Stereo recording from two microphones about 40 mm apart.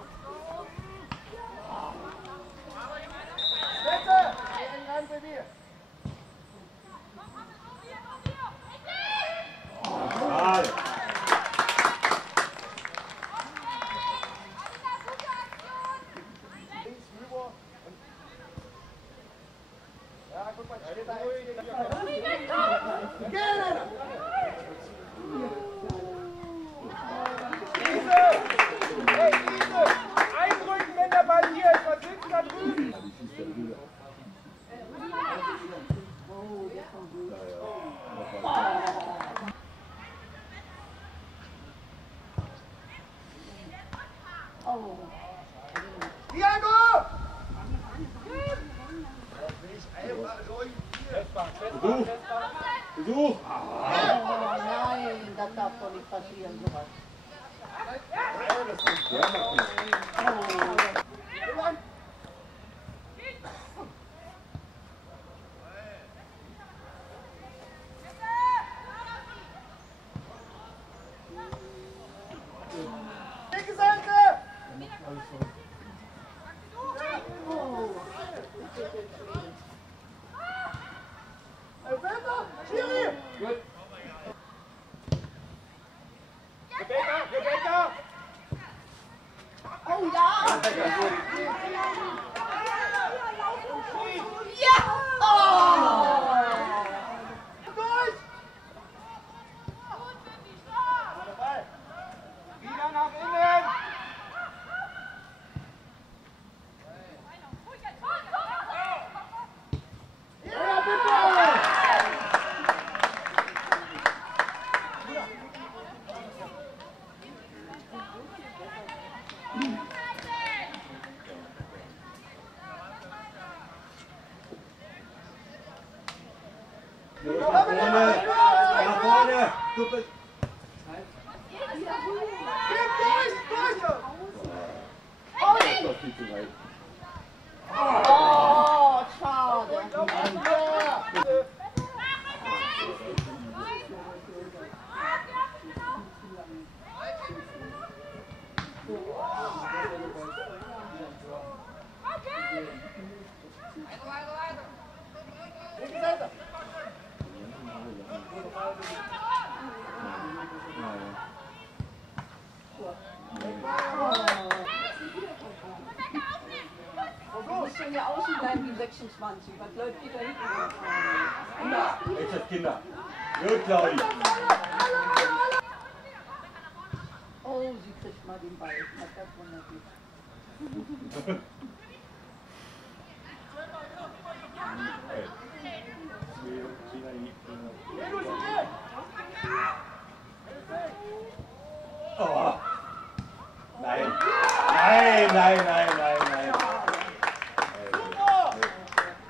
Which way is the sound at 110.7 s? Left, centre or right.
Centre.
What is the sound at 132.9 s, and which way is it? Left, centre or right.
Chatter, centre.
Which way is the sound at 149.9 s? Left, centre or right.
Centre.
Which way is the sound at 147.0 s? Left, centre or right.
Centre.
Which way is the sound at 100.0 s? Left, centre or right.
Right.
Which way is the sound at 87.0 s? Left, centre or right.
Centre.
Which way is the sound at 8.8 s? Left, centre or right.
Right.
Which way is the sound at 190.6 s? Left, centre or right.
Centre.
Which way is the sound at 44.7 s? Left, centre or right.
Centre.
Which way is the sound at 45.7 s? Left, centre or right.
Centre.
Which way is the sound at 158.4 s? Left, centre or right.
Centre.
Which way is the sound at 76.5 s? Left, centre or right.
Centre.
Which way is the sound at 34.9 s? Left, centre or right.
Centre.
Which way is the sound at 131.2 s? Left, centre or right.
Centre.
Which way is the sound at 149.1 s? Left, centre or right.
Right.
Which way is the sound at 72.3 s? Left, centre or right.
Centre.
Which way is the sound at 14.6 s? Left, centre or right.
Right.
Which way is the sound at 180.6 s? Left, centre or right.
Centre.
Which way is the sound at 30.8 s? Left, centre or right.
Centre.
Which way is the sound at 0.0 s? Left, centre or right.
Right.